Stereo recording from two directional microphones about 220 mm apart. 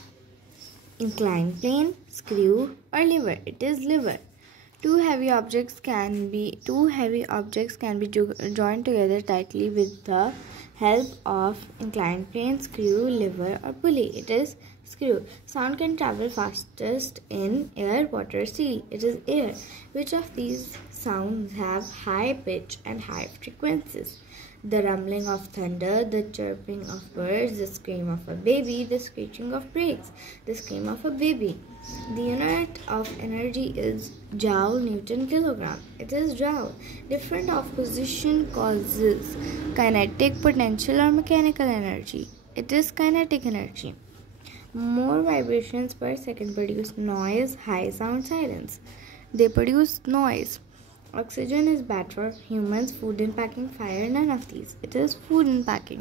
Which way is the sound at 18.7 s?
30° right (ahead or behind).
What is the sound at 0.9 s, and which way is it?
A woman's voice, 35° right (ahead or behind).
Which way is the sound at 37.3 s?
30° right (ahead or behind).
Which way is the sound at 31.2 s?
30° right (ahead or behind).